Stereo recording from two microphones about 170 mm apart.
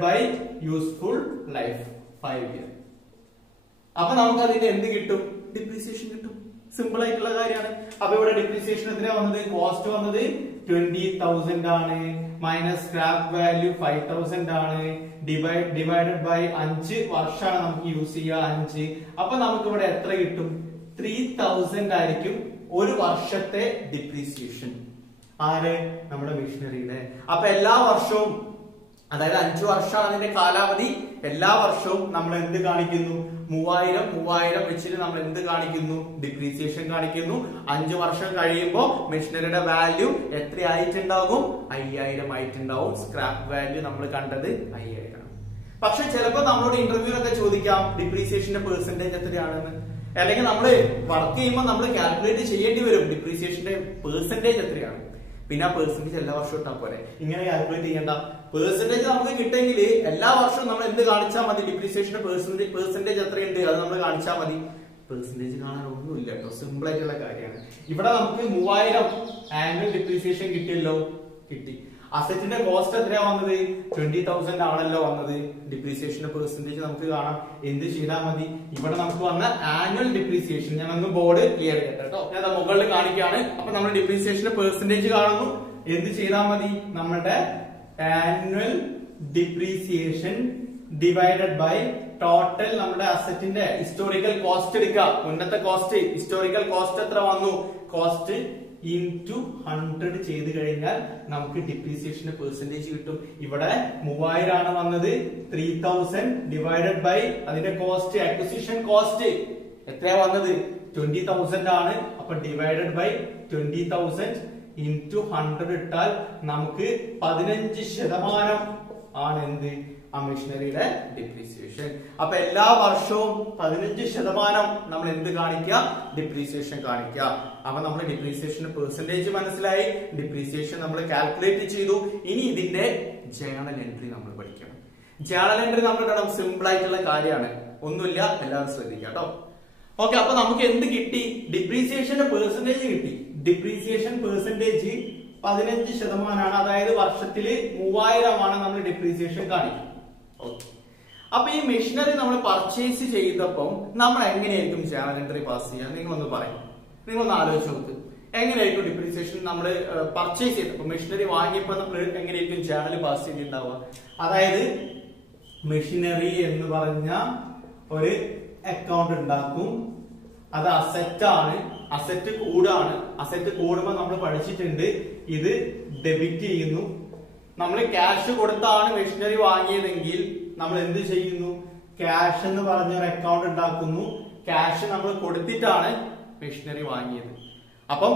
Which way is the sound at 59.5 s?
15° left (ahead or behind).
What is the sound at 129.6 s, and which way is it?
A man's voice, 15° left (ahead or behind).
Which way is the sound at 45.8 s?
15° left (ahead or behind).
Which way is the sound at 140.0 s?
5° left (ahead or behind).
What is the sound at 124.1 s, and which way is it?
A man's voice, 10° left (ahead or behind).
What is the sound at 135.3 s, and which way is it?
A man's voice, 10° left (ahead or behind).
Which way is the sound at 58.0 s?
25° left (ahead or behind).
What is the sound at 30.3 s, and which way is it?
Speech, 10° left (ahead or behind).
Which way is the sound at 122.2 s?
15° left (ahead or behind).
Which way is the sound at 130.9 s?
15° left (ahead or behind).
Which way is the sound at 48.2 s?
15° left (ahead or behind).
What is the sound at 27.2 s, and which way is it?
Speech, 15° left (ahead or behind).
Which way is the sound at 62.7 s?
15° left (ahead or behind).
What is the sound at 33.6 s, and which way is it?
Speech, 20° left (ahead or behind).